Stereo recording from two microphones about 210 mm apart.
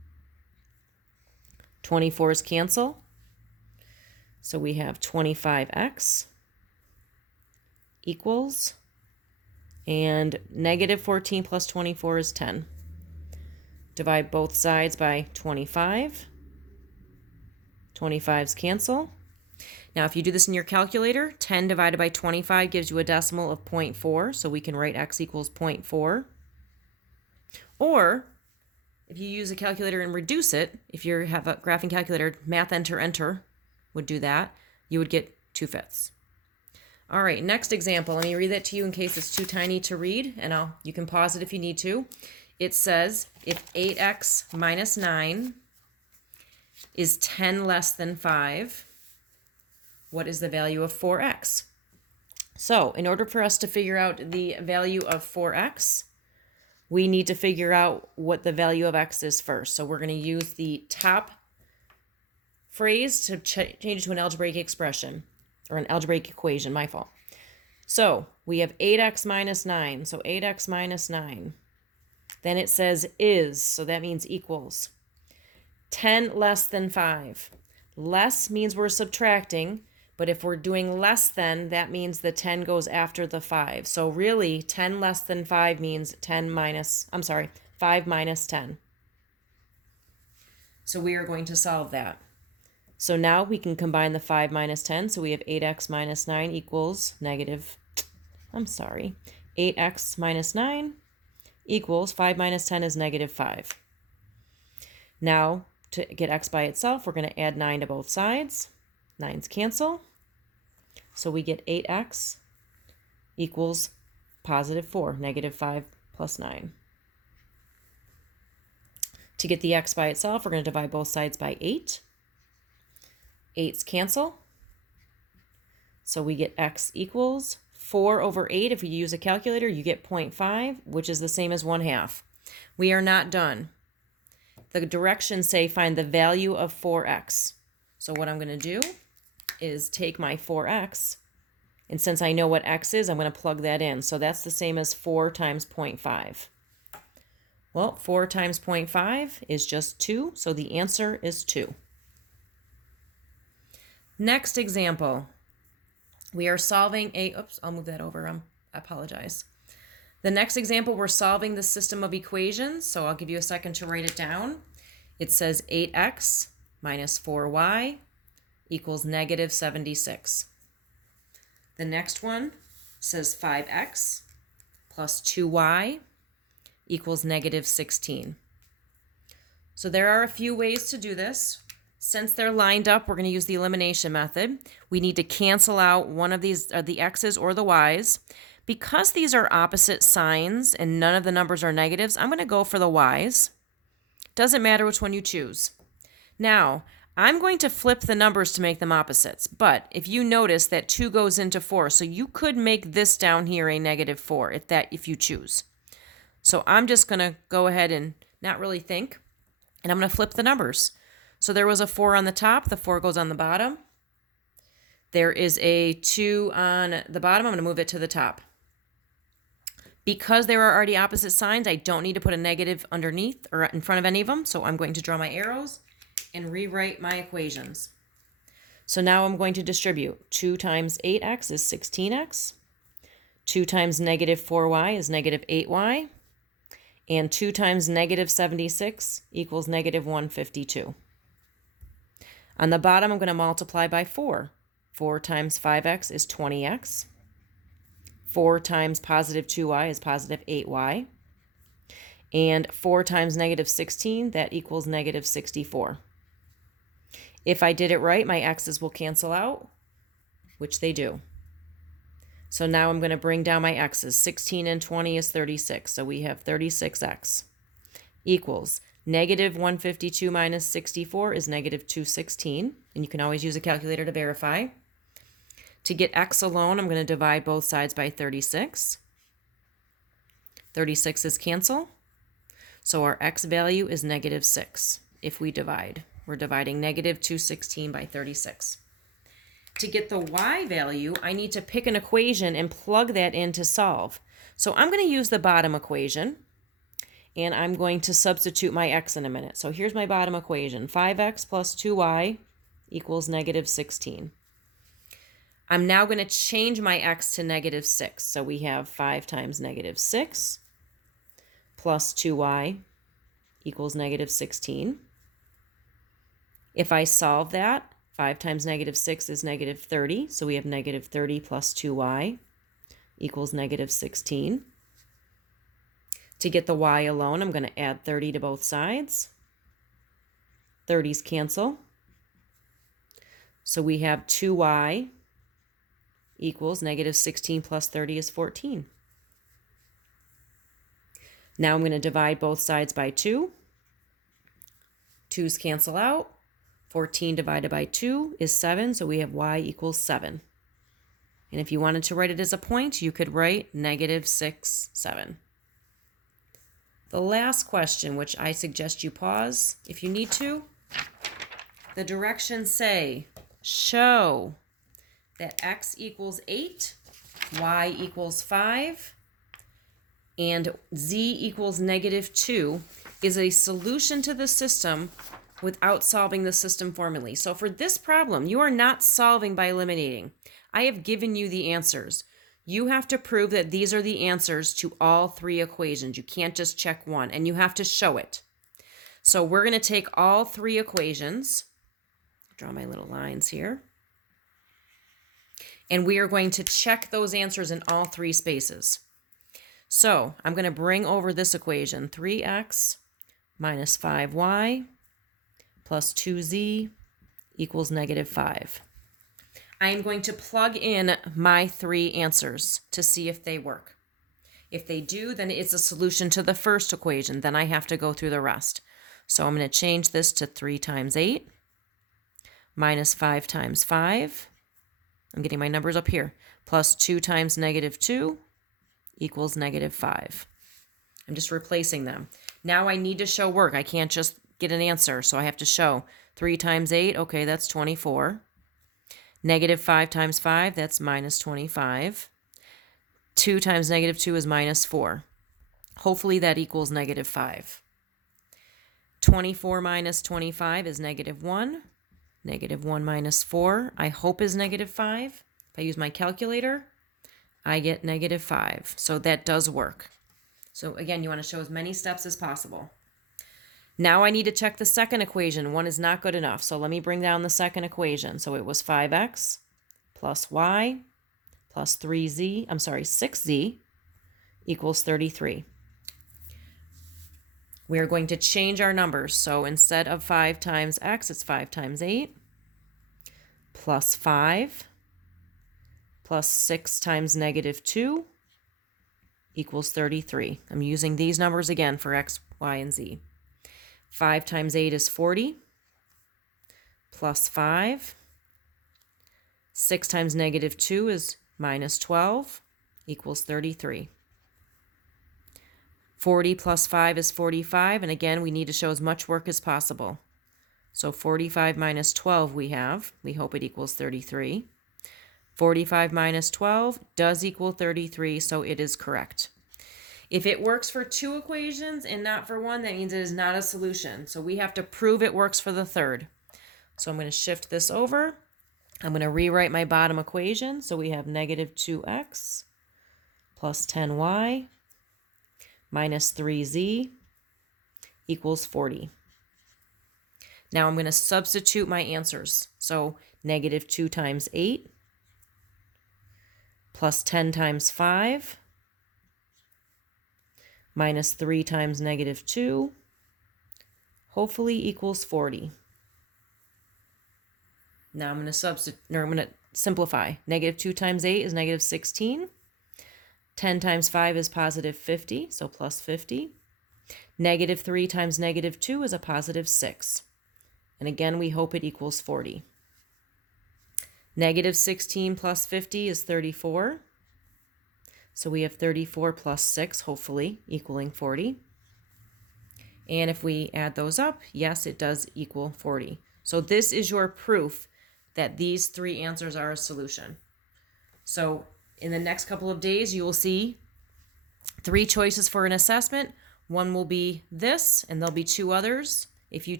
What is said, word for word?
twenty-fours cancel. So we have twenty-five x equals, and negative fourteen plus twenty-four is ten. Divide both sides by twenty-five. twenty-fives cancel. Now, if you do this in your calculator, ten divided by twenty-five gives you a decimal of zero point four, so we can write x equals zero point four. Or, if you use a calculator and reduce it, if you have a graphing calculator, math enter, enter would do that, you would get two fifths. All right, next example. Let me read that to you in case it's too tiny to read, and I'll, you can pause it if you need to. It says, if eight x minus nine is ten less than five, what is the value of four x? So in order for us to figure out the value of four x, we need to figure out what the value of x is first. So we're going to use the top phrase to ch change it to an algebraic expression, or an algebraic equation, my fault. So we have eight x minus nine, so eight x minus nine. Then it says is, so that means equals. ten less than five. Less means we're subtracting, but if we're doing less than, that means the ten goes after the five. So really, ten less than five means ten minus, I'm sorry, five minus ten. So we are going to solve that. So now we can combine the five minus ten. So we have eight x minus nine equals negative, I'm sorry, eight x minus nine equals five minus ten is negative five. Now, to get x by itself, we're going to add nine to both sides. nines cancel. So we get eight x equals positive four, negative five plus nine. To get the x by itself, we're going to divide both sides by eight. eights cancel. So we get x equals four over eight. If we use a calculator, you get zero point five, which is the same as one half. We are not done. The directions say find the value of four x. So what I'm going to do is take my four x, and since I know what x is, I'm going to plug that in. So that's the same as four times zero point five. Well, four times zero point five is just two, so the answer is two. Next example. We are solving a, oops, I'll move that over, um, I apologize. The next example, we're solving the system of equations, so I'll give you a second to write it down. It says eight x minus four y equals negative seventy-six. The next one says five x plus two y equals negative sixteen. So there are a few ways to do this. Since they're lined up, we're going to use the elimination method. We need to cancel out one of these, or the x's or the y's. Because these are opposite signs and none of the numbers are negatives, I'm going to go for the y's. Doesn't matter which one you choose. Now, I'm going to flip the numbers to make them opposites, but if you notice that two goes into four, so you could make this down here a negative four if that if you choose. So I'm just going to go ahead and not really think, and I'm going to flip the numbers. So there was a four on the top, the four goes on the bottom. There is a two on the bottom, I'm going to move it to the top. Because they were already opposite signs, I don't need to put a negative underneath or in front of any of them, so I'm going to draw my arrows and rewrite my equations. So now I'm going to distribute. two times eight x is sixteen x. two times negative four y is negative eight y. And two times negative seventy-six equals negative one hundred fifty-two. On the bottom, I'm going to multiply by four. four times five x is twenty x. four times positive two y is positive eight y. And four times negative sixteen, that equals negative sixty-four. If I did it right, my x's will cancel out, which they do. So now I'm going to bring down my x's. sixteen and twenty is thirty-six, so we have thirty-six x equals negative one hundred fifty-two minus sixty-four is negative two hundred sixteen, and you can always use a calculator to verify. To get x alone, I'm going to divide both sides by thirty-six. thirty-six's cancel, so our x value is negative six if we divide. We're dividing negative two hundred sixteen by thirty-six. To get the y value, I need to pick an equation and plug that in to solve. So I'm going to use the bottom equation, and I'm going to substitute my x in a minute. So here's my bottom equation. five x plus two y equals negative sixteen. I'm now going to change my x to negative six. So we have five times negative six plus two y equals negative sixteen. If I solve that, five times negative six is negative thirty, so we have negative thirty plus two y equals negative sixteen. To get the y alone, I'm going to add thirty to both sides. thirties cancel. So we have two y equals negative sixteen plus thirty is fourteen. Now I'm going to divide both sides by two. twos cancel out. fourteen divided by two is seven, so we have y equals seven. And if you wanted to write it as a point, you could write negative six, seven. The last question, which I suggest you pause if you need to, the directions say, show that x equals eight, y equals five, and z equals negative two is a solution to the system without solving the system formally. So for this problem, you are not solving by eliminating. I have given you the answers. You have to prove that these are the answers to all three equations. You can't just check one, and you have to show it. So we're going to take all three equations, draw my little lines here, and we are going to check those answers in all three spaces. So I'm going to bring over this equation, three x minus five y plus two z equals negative five. I am going to plug in my three answers to see if they work. If they do, then it's a solution to the first equation. Then I have to go through the rest. So I'm going to change this to three times eight minus five times five. I'm getting my numbers up here. Plus two times negative two equals negative five. I'm just replacing them. Now I need to show work. I can't just get an answer, so I have to show three times eight. Okay, that's twenty-four. Negative five times five, that's minus twenty-five. two times negative two is minus four. Hopefully that equals negative five. twenty-four minus twenty-five is negative one. Negative one minus four, I hope is negative five. If I use my calculator, I get negative five. So that does work. So again, you want to show as many steps as possible. Now I need to check the second equation. One is not good enough. So let me bring down the second equation. So it was five x plus y plus three z, I'm sorry, six z equals thirty-three. We are going to change our numbers. So instead of five times x, it's five times eight plus five plus six times negative two equals thirty-three. I'm using these numbers again for x, y, and z. five times eight is forty, plus five. six times negative two is minus twelve, equals thirty-three. forty plus five is forty-five, and again, we need to show as much work as possible. So forty-five minus twelve we have. We hope it equals thirty-three. forty-five minus twelve does equal thirty-three, so it is correct. If it works for two equations and not for one, that means it is not a solution. So we have to prove it works for the third. So I'm going to shift this over. I'm going to rewrite my bottom equation. So we have negative two x plus ten y minus three z equals forty. Now I'm going to substitute my answers. So negative two times eight plus ten times five minus three times negative two, hopefully equals forty. Now I'm going to substitute, or I'm going to simplify. Negative two times eight is negative sixteen. ten times five is positive fifty, so plus fifty. Negative three times negative two is a positive six. And again, we hope it equals forty. Negative sixteen plus fifty is thirty-four. So we have thirty-four plus six, hopefully, equaling forty. And if we add those up, yes, it does equal forty. So this is your proof that these three answers are a solution. So in the next couple of days, you will see three choices for an assessment. One will be this, and there'll be two others. If you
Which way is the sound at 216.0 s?
45° right (ahead or behind).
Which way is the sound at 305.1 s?
45° right (ahead or behind).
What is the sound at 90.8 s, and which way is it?
A woman's voice, 50° right (ahead or behind).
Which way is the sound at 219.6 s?
45° right (ahead or behind).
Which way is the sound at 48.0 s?
50° right (ahead or behind).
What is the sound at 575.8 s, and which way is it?
Speech, 40° right (ahead or behind).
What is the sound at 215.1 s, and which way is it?
Speech, 50° right (ahead or behind).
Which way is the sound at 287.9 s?
50° right (ahead or behind).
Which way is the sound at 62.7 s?
40° right (ahead or behind).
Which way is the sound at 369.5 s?
40° right (ahead or behind).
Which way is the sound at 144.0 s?
30° right (ahead or behind).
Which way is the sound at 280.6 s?
45° right (ahead or behind).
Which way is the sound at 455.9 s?
45° right (ahead or behind).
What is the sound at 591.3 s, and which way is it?
Speech, 50° right (ahead or behind).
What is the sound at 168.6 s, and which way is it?
Speech, 45° right (ahead or behind).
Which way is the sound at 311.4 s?
35° right (ahead or behind).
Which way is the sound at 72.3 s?
35° right (ahead or behind).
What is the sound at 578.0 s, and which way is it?
Speech, 40° right (ahead or behind).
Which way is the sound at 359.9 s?
45° right (ahead or behind).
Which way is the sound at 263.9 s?
40° right (ahead or behind).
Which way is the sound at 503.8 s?
45° right (ahead or behind).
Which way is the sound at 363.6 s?
50° right (ahead or behind).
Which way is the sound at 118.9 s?
35° right (ahead or behind).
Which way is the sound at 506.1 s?
50° right (ahead or behind).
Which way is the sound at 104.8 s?
35° right (ahead or behind).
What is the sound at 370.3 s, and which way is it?
Speech, 45° right (ahead or behind).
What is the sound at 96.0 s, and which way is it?
Speech, 30° right (ahead or behind).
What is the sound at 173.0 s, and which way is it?
Speech, 50° right (ahead or behind).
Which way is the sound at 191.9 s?
55° right (ahead or behind).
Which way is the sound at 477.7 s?
45° right (ahead or behind).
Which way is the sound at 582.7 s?
45° right (ahead or behind).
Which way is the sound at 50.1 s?
45° right (ahead or behind).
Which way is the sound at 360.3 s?
45° right (ahead or behind).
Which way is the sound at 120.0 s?
30° right (ahead or behind).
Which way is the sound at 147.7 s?
40° right (ahead or behind).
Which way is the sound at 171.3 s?
50° right (ahead or behind).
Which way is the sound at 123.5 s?
35° right (ahead or behind).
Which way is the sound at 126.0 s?
30° right (ahead or behind).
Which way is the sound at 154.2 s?
50° right (ahead or behind).